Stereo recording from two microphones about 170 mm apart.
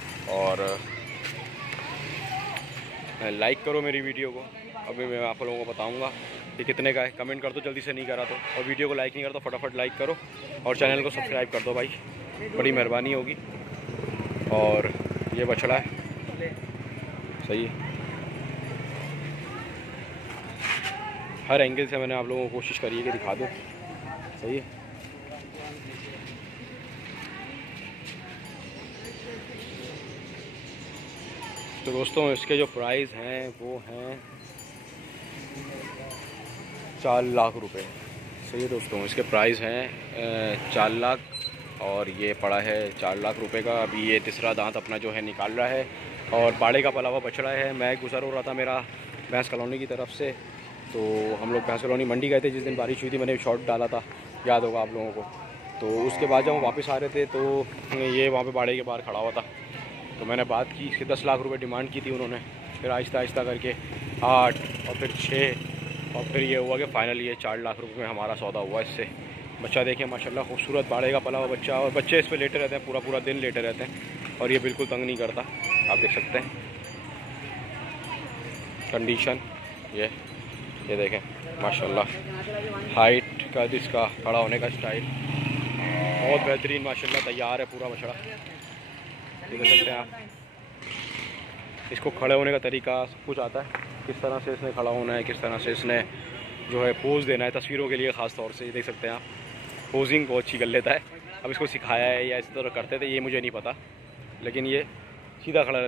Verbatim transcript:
और लाइक करो मेरी वीडियो को। अभी मैं आप लोगों को बताऊंगा कि कितने का है, कमेंट कर दो जल्दी से, नहीं करा तो। और वीडियो को लाइक नहीं करा तो फटाफट लाइक करो और चैनल को सब्सक्राइब कर दो भाई, बड़ी मेहरबानी होगी। और ये बछड़ा है, सही है। हर एंगल से मैंने आप लोगों को कोशिश करी है कि दिखा दूँ, सही है। तो दोस्तों इसके जो प्राइस हैं वो हैं चार लाख रुपए, सही है दोस्तों। इसके प्राइस हैं चार लाख और ये पड़ा है चार लाख रुपए का। अभी ये तीसरा दांत अपना जो है निकाल रहा है और बाड़े का पला हुआ बछड़ा है। मैं गुजर हो रहा था मेरा भैंस कॉलोनी की तरफ से, तो हम लोग भैंस कॉलोनी मंडी गए थे जिस दिन बारिश हुई थी, मैंने शॉर्ट डाला था, याद होगा आप लोगों को। तो उसके बाद जब हम वापस आ रहे थे तो ये वहाँ पे बाड़े के बाहर खड़ा हुआ था, तो मैंने बात की, इसके दस लाख रुपए डिमांड की थी उन्होंने। फिर आहिस्ता आहिस्ता करके आठ और फिर छः और फिर ये हुआ कि फाइनली ये चार लाख रुपए में हमारा सौदा हुआ इससे। बच्चा देखें माशाल्लाह खूबसूरत बाड़े का पला हुआ बच्चा, और बच्चे इस पर लेटे रहते हैं, पूरा पूरा दिन लेटे रहते हैं और ये बिल्कुल तंग नहीं करता, आप देख सकते हैं कंडीशन। ये ये देखें माशाल्लाह, हाइट का इसका खड़ा होने का स्टाइल बहुत बेहतरीन माशाल्लाह, तैयार है पूरा बछड़ा, देख सकते हैं आप। इसको खड़े होने का तरीका सब कुछ आता है, किस तरह से इसने खड़ा होना है, किस तरह से इसने जो है पोज़ देना है तस्वीरों के लिए ख़ास तौर से। ये देख सकते हैं आप, पोजिंग बहुत अच्छी कर लेता है। अब इसको सिखाया है या इस तरह करते थे ये मुझे नहीं पता, लेकिन ये सीधा खड़ा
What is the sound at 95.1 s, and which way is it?
Speech, 10° left (ahead or behind).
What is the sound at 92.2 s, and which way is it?
Speech, 10° left (ahead or behind).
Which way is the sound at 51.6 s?
5° left (ahead or behind).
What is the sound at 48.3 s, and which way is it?
Speech, 5° left (ahead or behind).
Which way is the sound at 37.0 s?
5° left (ahead or behind).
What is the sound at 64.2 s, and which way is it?
Speech, 10° left (ahead or behind).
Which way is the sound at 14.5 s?
25° left (ahead or behind).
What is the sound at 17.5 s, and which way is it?
Speech, 35° left (ahead or behind).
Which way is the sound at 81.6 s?
30° left (ahead or behind).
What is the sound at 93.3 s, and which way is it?
Speech, 20° right (ahead or behind).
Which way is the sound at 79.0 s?
20° left (ahead or behind).